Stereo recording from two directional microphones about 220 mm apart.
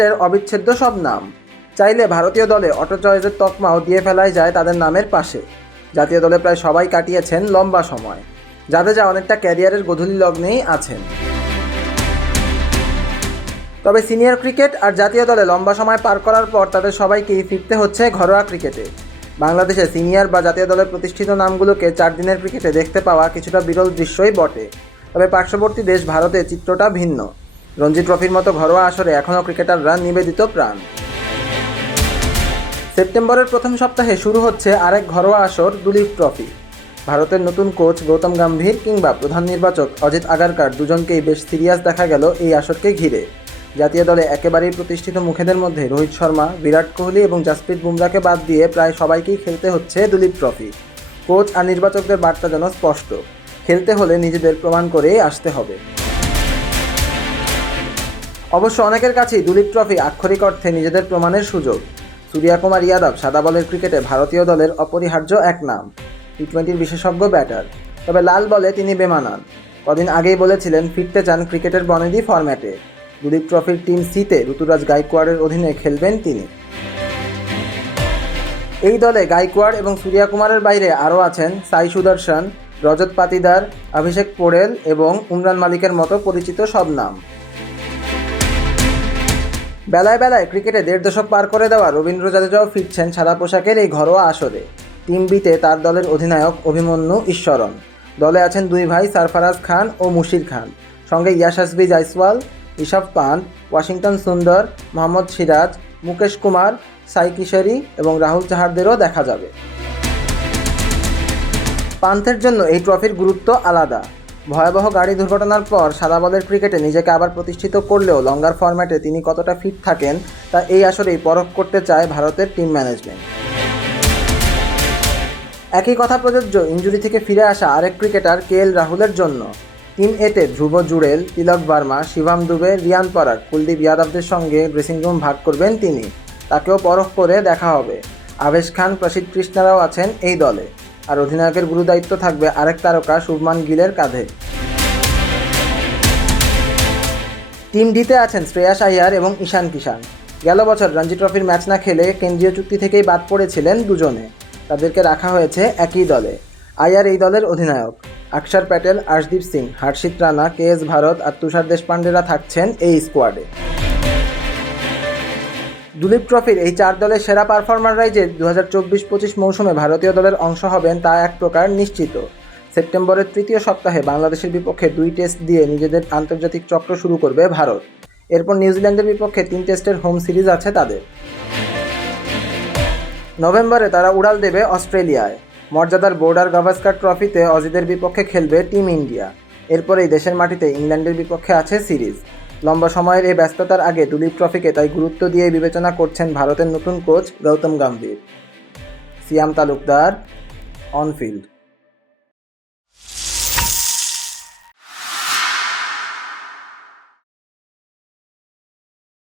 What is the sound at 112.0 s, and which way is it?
Speech, 15° left (ahead or behind).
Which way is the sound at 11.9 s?
Centre (ahead or behind).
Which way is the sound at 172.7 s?
20° left (ahead or behind).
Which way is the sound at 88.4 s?
Centre (ahead or behind).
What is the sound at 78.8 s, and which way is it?
Speech, 15° left (ahead or behind).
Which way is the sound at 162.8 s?
20° left (ahead or behind).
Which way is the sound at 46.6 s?
15° left (ahead or behind).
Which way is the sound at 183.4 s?
10° left (ahead or behind).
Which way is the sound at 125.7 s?
15° left (ahead or behind).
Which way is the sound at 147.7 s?
15° left (ahead or behind).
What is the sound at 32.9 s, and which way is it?
Speech, 15° left (ahead or behind).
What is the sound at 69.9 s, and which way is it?
Speech, 15° left (ahead or behind).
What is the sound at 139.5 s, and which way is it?
Speech, 10° left (ahead or behind).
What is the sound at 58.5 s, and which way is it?
Speech, 15° left (ahead or behind).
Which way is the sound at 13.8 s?
10° left (ahead or behind).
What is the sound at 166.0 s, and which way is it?
Speech, 15° left (ahead or behind).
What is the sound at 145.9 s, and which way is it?
Music, centre (ahead or behind).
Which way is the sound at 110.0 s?
Centre (ahead or behind).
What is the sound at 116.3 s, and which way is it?
Speech, 15° left (ahead or behind).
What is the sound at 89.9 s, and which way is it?
Speech, 15° left (ahead or behind).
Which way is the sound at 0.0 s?
15° left (ahead or behind).